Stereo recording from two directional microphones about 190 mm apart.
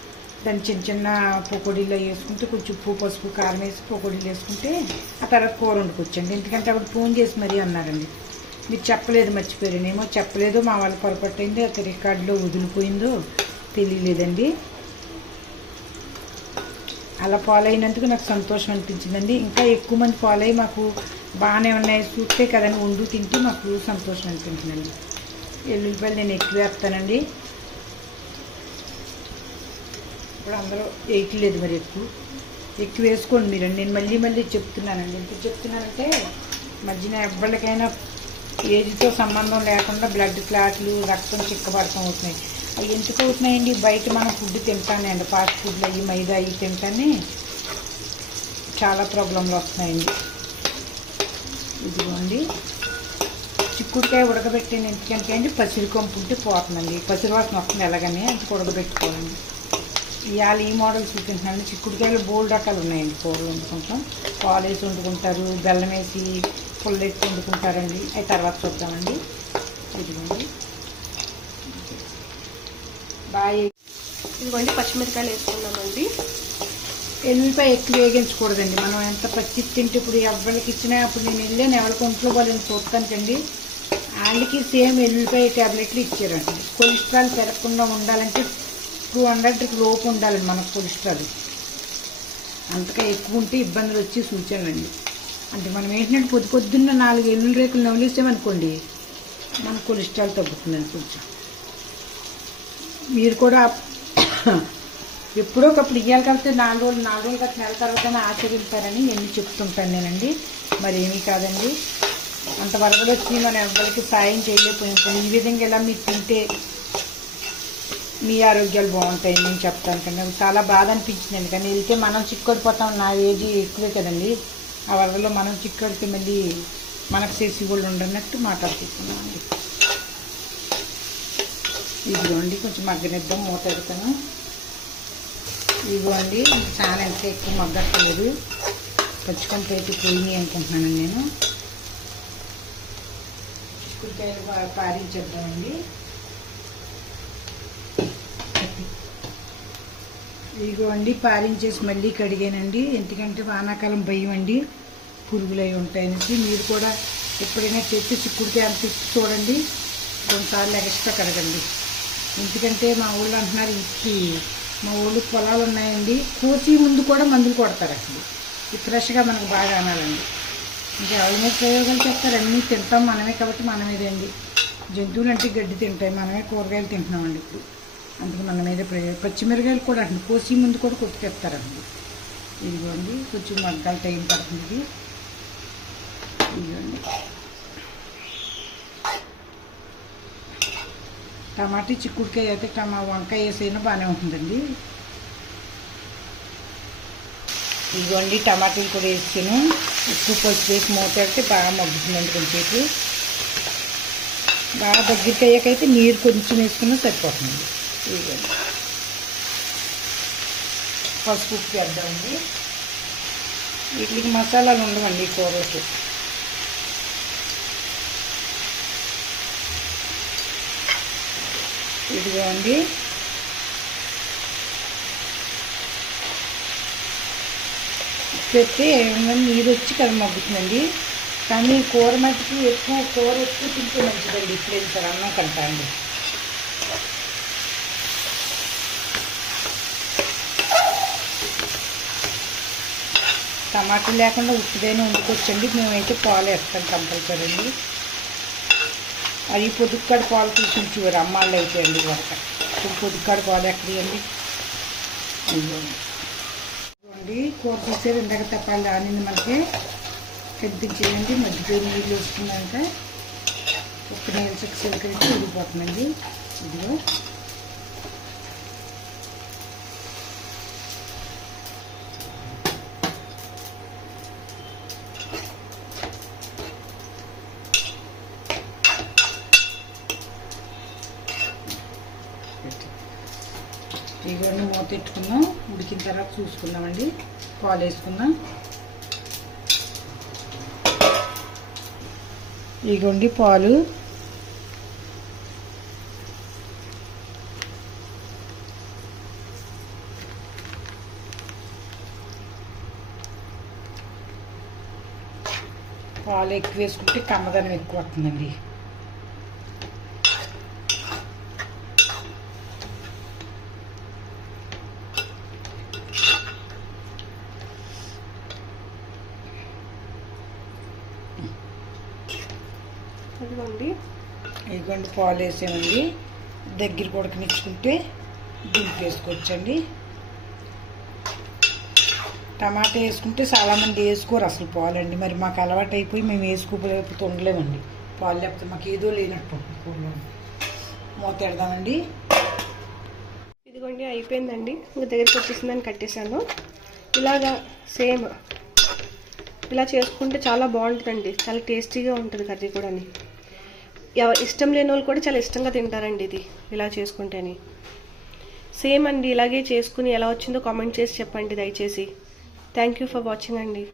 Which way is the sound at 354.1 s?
5° left (ahead or behind).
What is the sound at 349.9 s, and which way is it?
Speech, 5° left (ahead or behind).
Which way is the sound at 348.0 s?
5° left (ahead or behind).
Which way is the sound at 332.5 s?
50° right (ahead or behind).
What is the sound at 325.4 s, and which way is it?
Speech, 55° right (ahead or behind).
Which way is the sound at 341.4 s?
30° right (ahead or behind).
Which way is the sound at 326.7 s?
40° right (ahead or behind).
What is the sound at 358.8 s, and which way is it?
Speech, 5° right (ahead or behind).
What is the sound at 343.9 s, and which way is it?
Speech, centre (ahead or behind).